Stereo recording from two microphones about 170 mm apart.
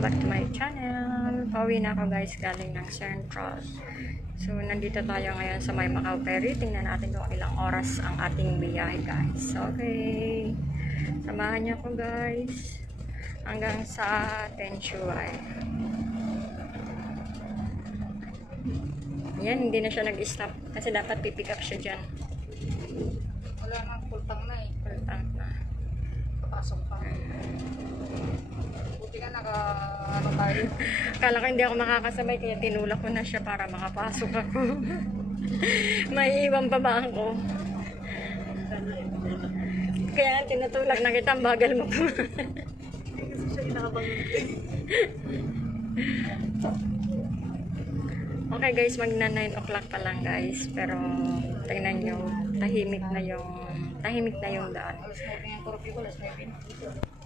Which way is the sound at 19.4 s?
10° right (ahead or behind).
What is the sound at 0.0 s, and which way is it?
A woman's voice, 10° right (ahead or behind).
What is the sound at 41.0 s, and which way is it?
Speech, 10° right (ahead or behind).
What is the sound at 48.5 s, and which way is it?
A woman's voice, 5° right (ahead or behind).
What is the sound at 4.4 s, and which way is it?
A woman's voice, 5° right (ahead or behind).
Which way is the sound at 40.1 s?
25° right (ahead or behind).